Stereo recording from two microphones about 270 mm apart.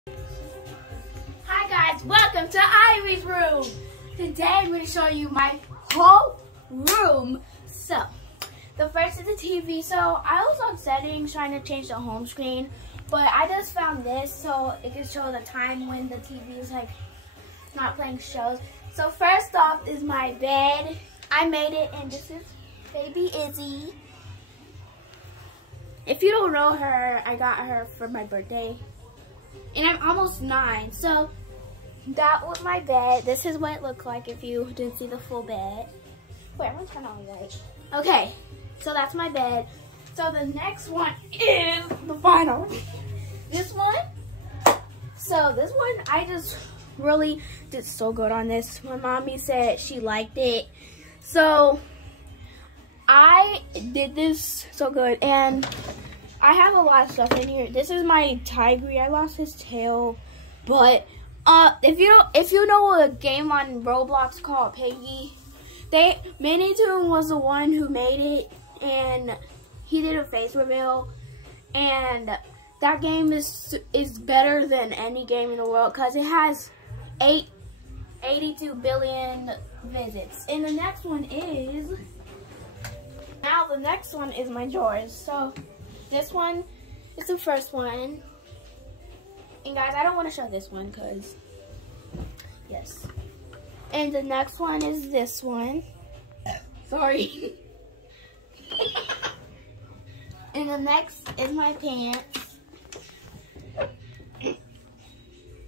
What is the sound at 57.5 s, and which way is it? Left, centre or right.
A woman's voice, right.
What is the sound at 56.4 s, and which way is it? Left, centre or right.
Speech, right.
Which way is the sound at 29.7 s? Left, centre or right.
Centre.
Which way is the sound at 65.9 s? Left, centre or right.
Centre.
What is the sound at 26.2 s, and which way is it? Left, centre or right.
A woman's voice, centre.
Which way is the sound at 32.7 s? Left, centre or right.
Centre.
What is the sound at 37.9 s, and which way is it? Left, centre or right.
A child's voice, centre.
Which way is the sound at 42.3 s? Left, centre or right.
Centre.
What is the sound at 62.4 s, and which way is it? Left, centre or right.
A woman's voice, centre.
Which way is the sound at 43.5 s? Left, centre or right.
Centre.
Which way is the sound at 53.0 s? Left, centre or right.
Centre.